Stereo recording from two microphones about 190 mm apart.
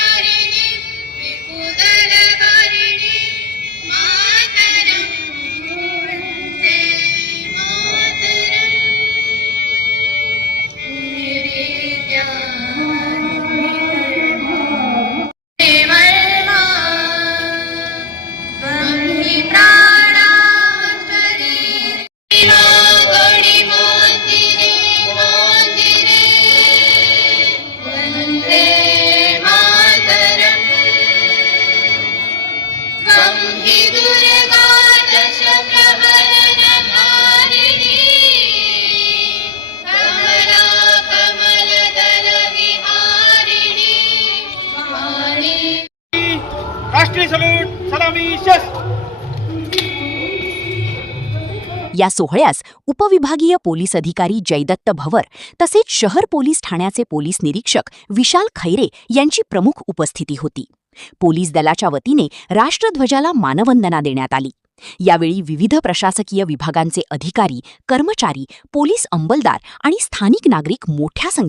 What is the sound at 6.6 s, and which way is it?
Music, 70° right (ahead or behind).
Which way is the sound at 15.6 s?
20° right (ahead or behind).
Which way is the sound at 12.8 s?
60° right (ahead or behind).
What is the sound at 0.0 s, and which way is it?
Music, 70° right (ahead or behind).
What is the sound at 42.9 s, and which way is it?
Music, 20° left (ahead or behind).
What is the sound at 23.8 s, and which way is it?
Music, 20° left (ahead or behind).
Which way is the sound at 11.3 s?
65° right (ahead or behind).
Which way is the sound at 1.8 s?
70° right (ahead or behind).